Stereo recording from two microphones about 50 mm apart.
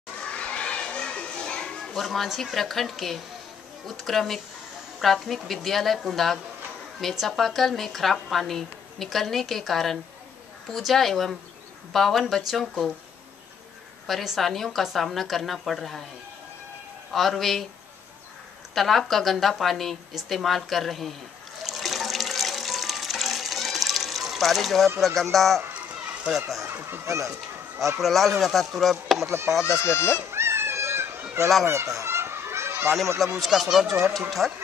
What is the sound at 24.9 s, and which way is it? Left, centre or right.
Speech, centre.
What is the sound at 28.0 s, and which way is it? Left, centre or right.
Speech, centre.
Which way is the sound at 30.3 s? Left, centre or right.
Right.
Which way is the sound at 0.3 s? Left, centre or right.
Left.